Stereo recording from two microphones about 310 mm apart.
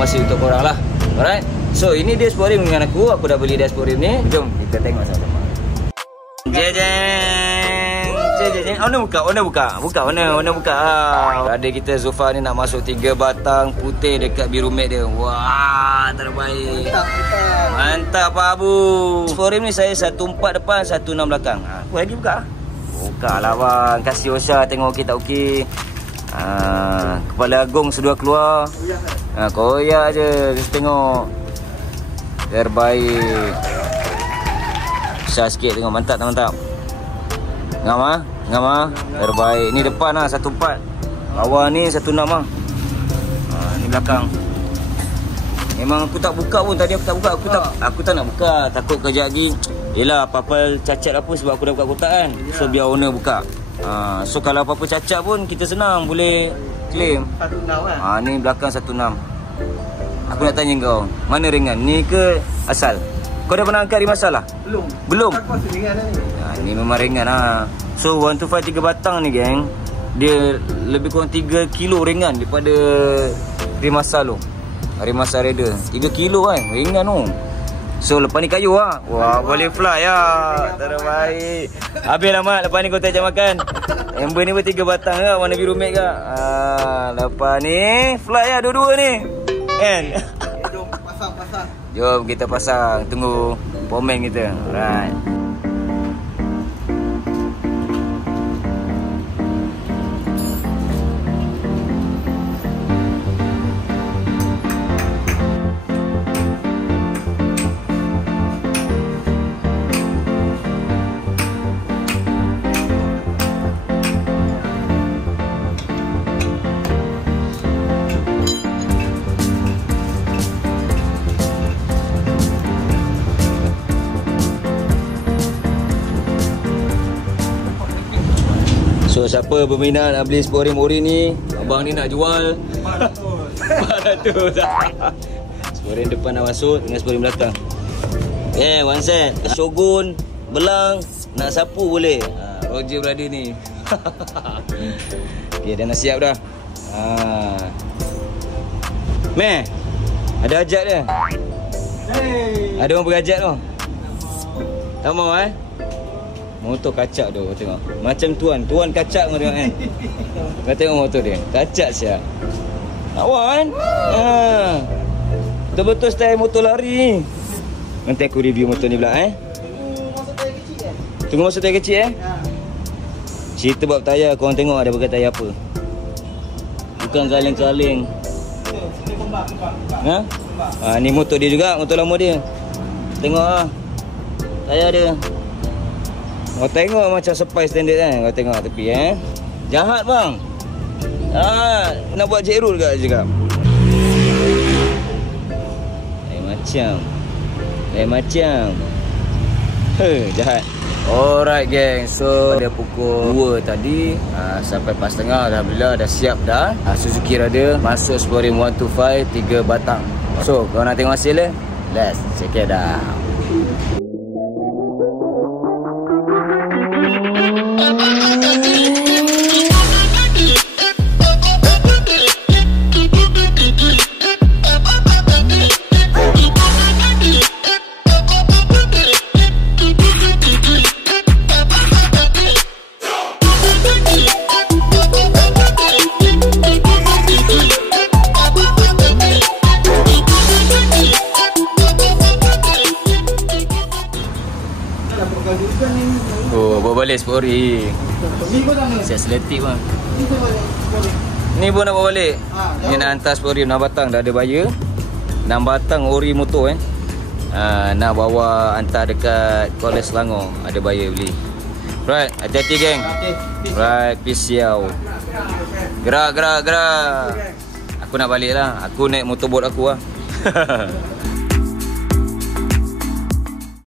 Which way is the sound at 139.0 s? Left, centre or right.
Centre.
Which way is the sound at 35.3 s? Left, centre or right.
Centre.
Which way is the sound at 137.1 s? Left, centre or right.
Centre.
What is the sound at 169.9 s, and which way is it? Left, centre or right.
Music, centre.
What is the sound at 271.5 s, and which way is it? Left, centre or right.
Music, centre.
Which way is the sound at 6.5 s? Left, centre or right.
Centre.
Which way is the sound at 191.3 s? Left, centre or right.
Centre.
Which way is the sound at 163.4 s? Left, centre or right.
Centre.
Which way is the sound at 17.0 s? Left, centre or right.
Centre.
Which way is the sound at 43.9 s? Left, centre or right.
Centre.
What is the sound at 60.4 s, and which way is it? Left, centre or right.
Speech, centre.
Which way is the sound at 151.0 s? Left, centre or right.
Centre.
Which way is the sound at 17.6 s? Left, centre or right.
Centre.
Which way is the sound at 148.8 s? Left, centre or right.
Centre.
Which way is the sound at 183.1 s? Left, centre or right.
Centre.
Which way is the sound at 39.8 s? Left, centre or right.
Centre.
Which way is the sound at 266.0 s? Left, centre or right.
Centre.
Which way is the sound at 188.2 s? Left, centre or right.
Centre.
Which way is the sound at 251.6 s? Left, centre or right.
Centre.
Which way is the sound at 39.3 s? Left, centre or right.
Centre.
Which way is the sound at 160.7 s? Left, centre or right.
Centre.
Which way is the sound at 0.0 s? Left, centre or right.
Centre.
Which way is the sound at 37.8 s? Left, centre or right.
Centre.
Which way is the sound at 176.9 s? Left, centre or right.
Centre.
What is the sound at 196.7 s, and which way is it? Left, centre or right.
Speech, centre.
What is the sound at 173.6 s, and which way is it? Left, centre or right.
Speech, centre.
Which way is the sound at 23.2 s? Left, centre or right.
Centre.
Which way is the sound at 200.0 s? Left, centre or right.
Centre.